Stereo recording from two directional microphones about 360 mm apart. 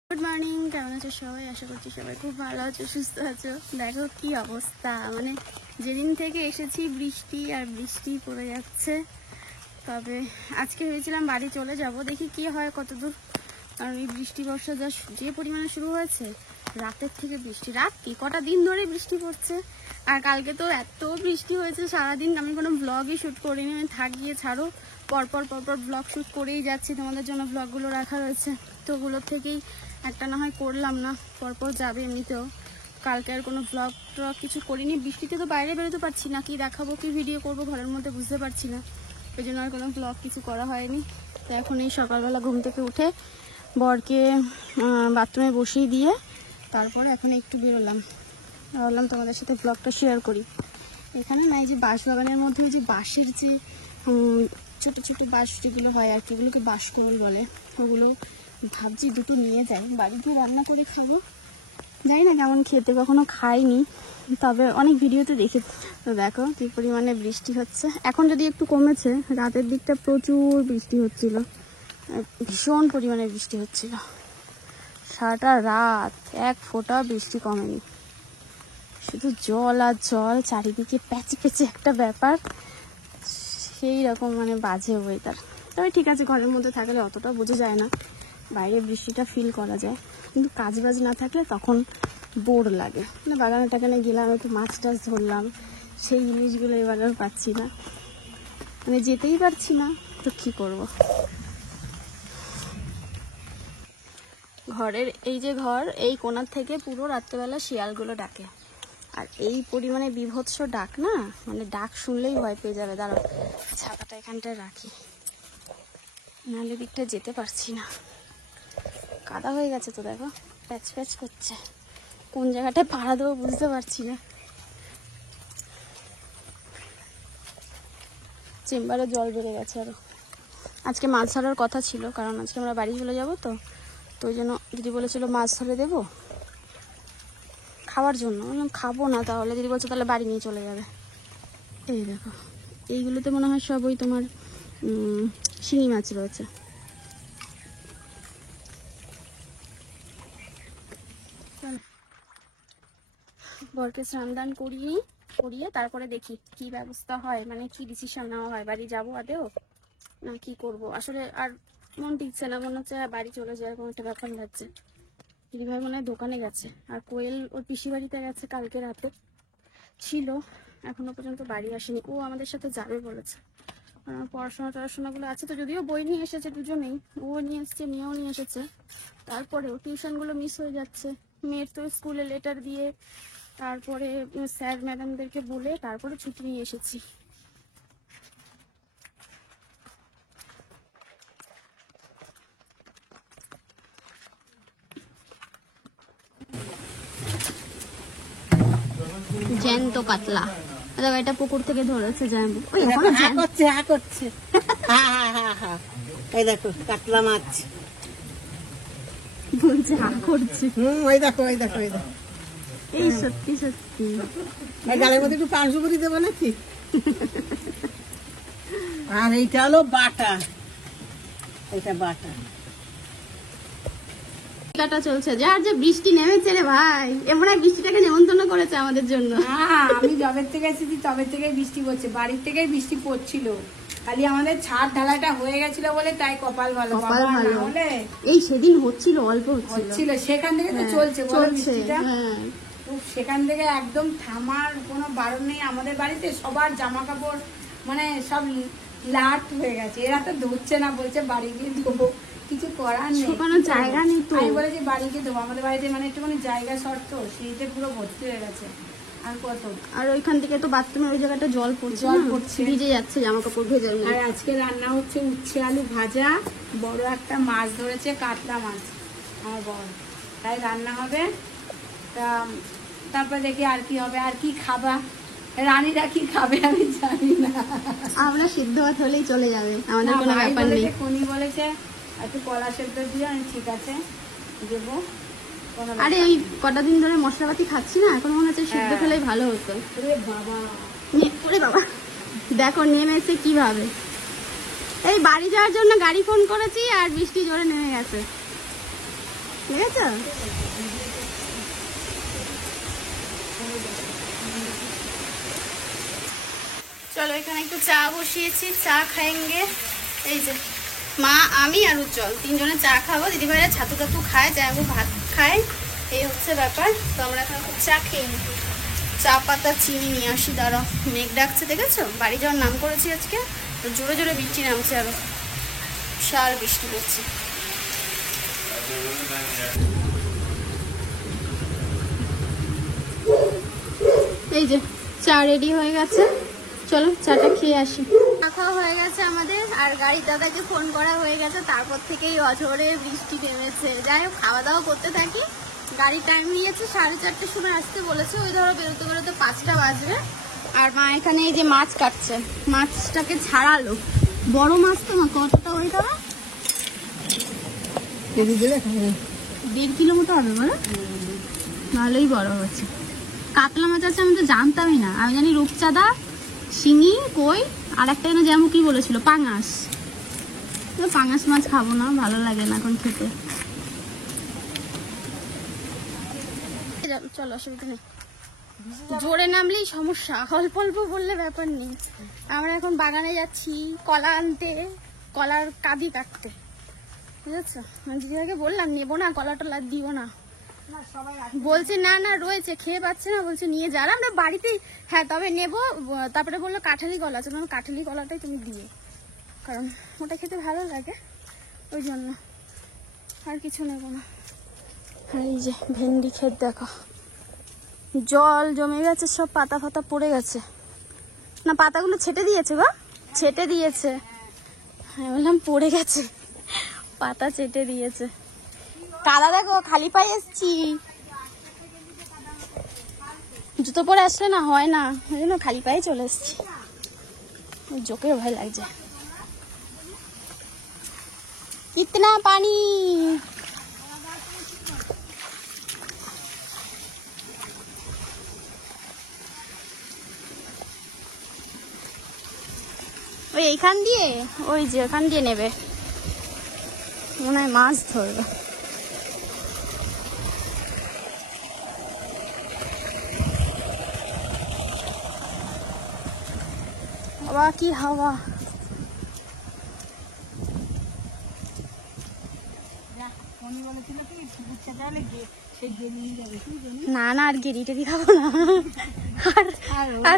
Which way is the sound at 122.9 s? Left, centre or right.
Centre.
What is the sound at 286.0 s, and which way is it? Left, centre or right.
Speech, centre.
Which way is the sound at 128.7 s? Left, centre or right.
Centre.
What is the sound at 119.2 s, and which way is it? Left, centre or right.
Speech, centre.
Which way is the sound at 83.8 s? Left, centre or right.
Centre.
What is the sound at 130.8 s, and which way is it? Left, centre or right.
Speech, centre.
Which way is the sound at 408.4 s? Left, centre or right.
Centre.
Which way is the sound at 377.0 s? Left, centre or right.
Centre.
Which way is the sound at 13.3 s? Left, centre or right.
Centre.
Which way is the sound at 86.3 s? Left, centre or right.
Left.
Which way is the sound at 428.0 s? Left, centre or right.
Centre.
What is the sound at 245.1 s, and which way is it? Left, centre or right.
A woman's voice, centre.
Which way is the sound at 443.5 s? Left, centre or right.
Centre.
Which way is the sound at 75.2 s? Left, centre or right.
Centre.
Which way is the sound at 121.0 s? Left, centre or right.
Centre.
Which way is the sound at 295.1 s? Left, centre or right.
Centre.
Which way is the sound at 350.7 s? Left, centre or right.
Right.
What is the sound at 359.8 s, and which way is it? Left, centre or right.
A woman's voice, centre.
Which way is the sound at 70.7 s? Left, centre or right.
Centre.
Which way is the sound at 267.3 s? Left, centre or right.
Centre.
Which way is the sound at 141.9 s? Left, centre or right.
Centre.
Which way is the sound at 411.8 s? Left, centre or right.
Centre.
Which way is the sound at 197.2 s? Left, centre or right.
Centre.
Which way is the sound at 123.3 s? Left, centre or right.
Centre.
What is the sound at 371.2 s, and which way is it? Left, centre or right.
A woman's voice, centre.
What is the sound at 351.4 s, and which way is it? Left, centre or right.
A woman's voice, centre.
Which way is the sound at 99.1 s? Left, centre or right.
Centre.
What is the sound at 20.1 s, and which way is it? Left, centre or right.
Speech, centre.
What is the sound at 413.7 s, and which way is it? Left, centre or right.
Speech, centre.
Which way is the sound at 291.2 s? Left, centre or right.
Centre.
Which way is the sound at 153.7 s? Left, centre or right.
Centre.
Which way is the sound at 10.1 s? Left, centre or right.
Centre.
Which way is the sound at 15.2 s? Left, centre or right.
Centre.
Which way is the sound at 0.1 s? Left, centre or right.
Centre.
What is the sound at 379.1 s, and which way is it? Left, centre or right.
A woman's voice, centre.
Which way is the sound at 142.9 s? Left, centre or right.
Centre.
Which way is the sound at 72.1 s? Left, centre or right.
Centre.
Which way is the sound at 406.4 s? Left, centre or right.
Centre.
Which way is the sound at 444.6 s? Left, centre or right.
Centre.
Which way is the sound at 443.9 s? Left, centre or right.
Right.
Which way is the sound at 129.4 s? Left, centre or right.
Centre.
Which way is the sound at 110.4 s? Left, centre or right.
Centre.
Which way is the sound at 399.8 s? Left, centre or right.
Centre.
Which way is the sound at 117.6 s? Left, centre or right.
Centre.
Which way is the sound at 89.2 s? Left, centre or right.
Left.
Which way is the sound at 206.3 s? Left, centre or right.
Centre.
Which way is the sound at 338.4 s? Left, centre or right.
Centre.